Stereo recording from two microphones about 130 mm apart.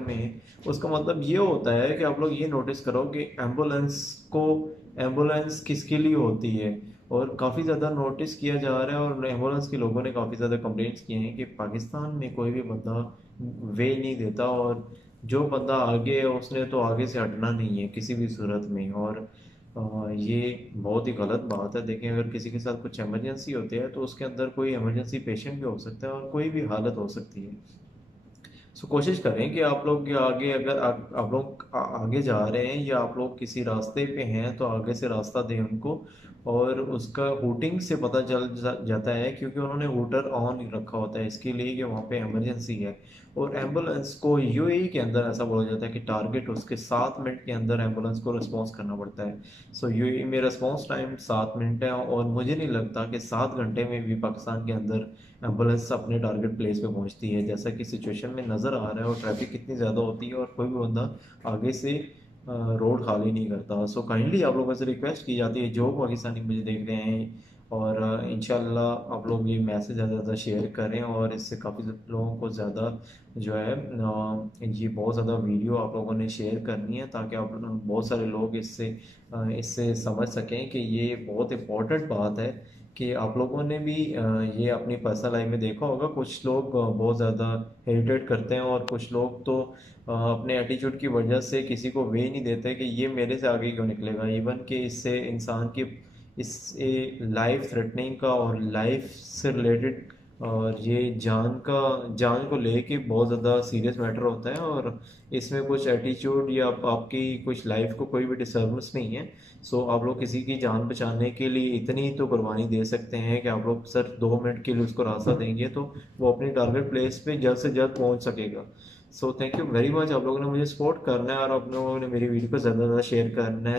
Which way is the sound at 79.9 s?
20° left (ahead or behind).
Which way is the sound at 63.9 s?
15° left (ahead or behind).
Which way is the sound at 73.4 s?
15° left (ahead or behind).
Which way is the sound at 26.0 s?
15° left (ahead or behind).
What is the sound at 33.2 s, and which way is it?
A man's voice, 10° left (ahead or behind).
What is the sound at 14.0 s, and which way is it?
Speech, 15° left (ahead or behind).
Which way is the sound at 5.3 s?
5° left (ahead or behind).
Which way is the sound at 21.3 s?
Centre (ahead or behind).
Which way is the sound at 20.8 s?
20° left (ahead or behind).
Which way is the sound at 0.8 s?
15° left (ahead or behind).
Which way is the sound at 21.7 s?
20° left (ahead or behind).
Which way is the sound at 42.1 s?
5° left (ahead or behind).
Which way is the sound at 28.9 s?
15° left (ahead or behind).